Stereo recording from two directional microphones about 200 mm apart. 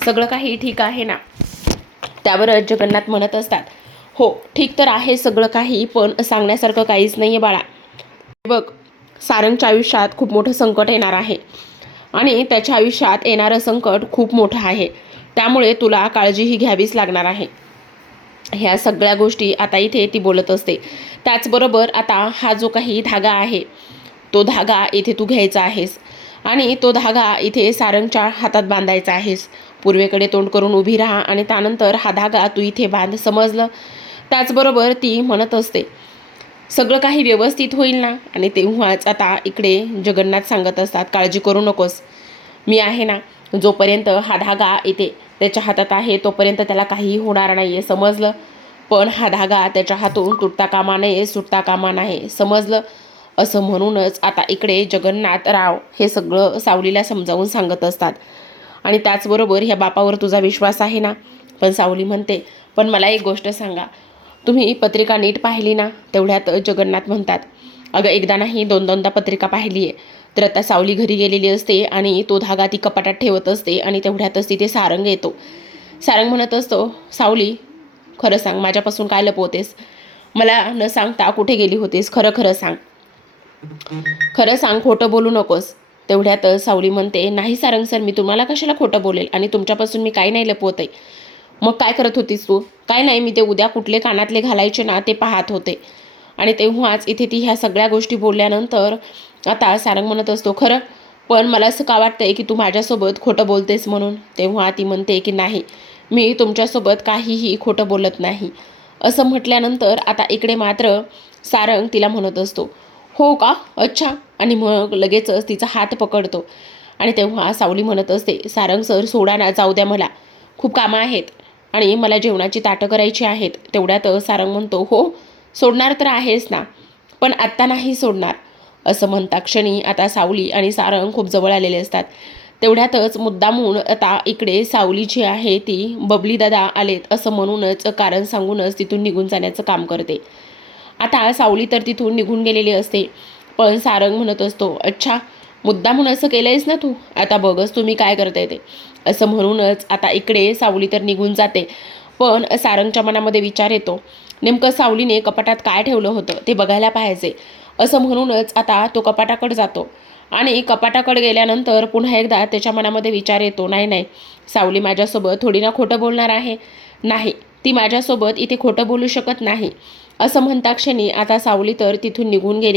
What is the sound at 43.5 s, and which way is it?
A woman's voice, 25° left (ahead or behind).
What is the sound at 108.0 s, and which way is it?
A woman's voice, 25° left (ahead or behind).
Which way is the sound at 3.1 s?
25° left (ahead or behind).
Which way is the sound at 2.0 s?
20° left (ahead or behind).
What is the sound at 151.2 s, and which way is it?
Speech, 30° left (ahead or behind).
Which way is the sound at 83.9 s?
25° left (ahead or behind).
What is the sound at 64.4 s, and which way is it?
Speech, 20° left (ahead or behind).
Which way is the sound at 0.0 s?
25° left (ahead or behind).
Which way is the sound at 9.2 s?
20° left (ahead or behind).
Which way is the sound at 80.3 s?
35° left (ahead or behind).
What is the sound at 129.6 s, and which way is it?
A woman's voice, 30° left (ahead or behind).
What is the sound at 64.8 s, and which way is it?
A woman's voice, 20° left (ahead or behind).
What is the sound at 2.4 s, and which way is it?
A woman's voice, 10° left (ahead or behind).